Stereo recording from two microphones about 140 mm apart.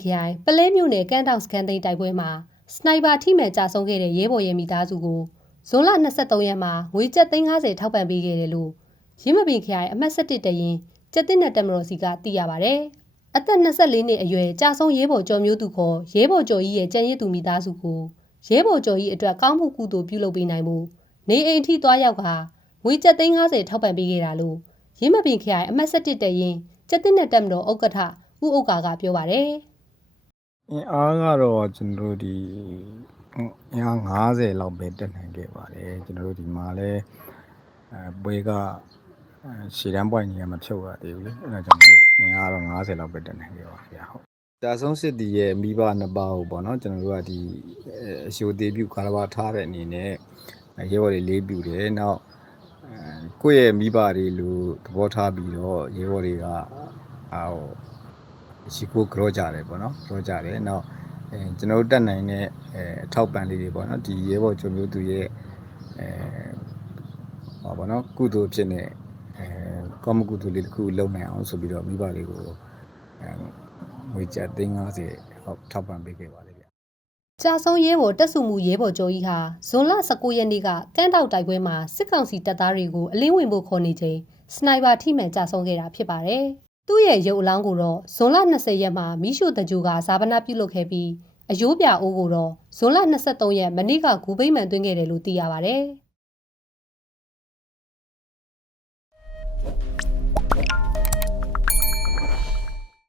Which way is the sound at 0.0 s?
25° left (ahead or behind).